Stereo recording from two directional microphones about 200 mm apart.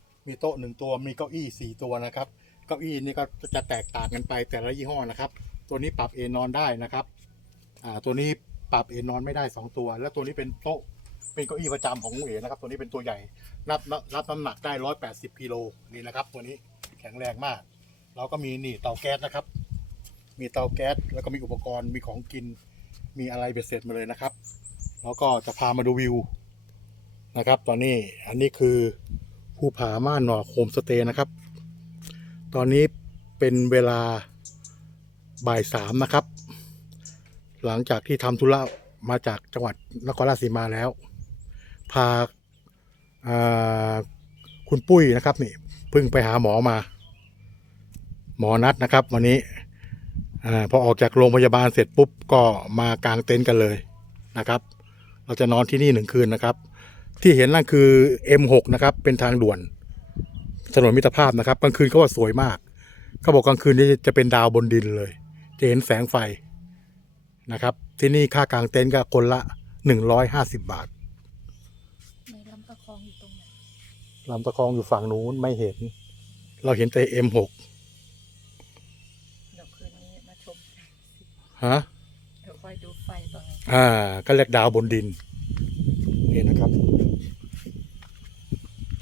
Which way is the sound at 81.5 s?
10° left (ahead or behind).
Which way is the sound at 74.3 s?
15° right (ahead or behind).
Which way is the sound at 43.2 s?
15° left (ahead or behind).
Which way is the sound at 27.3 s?
55° left (ahead or behind).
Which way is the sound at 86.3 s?
10° left (ahead or behind).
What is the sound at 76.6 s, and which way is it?
Speech, centre (ahead or behind).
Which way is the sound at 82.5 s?
5° left (ahead or behind).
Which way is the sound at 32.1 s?
5° left (ahead or behind).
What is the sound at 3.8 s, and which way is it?
Speech, 50° left (ahead or behind).